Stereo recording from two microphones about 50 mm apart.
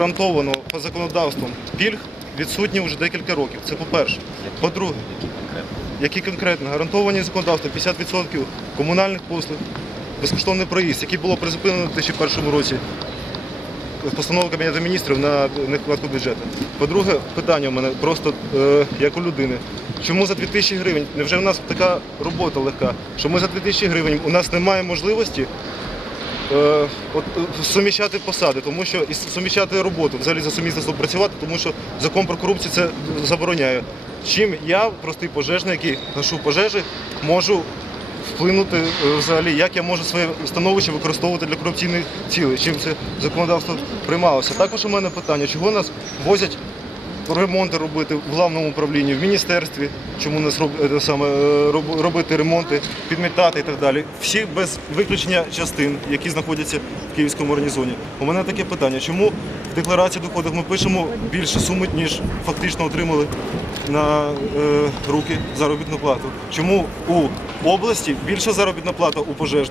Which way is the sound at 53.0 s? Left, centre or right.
Left.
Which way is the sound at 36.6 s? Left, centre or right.
Centre.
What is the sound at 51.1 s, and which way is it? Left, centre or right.
Speech, left.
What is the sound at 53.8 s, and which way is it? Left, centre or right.
Speech, centre.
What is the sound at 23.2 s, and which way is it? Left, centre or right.
Speech, left.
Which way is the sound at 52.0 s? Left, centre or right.
Left.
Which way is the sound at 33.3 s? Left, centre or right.
Left.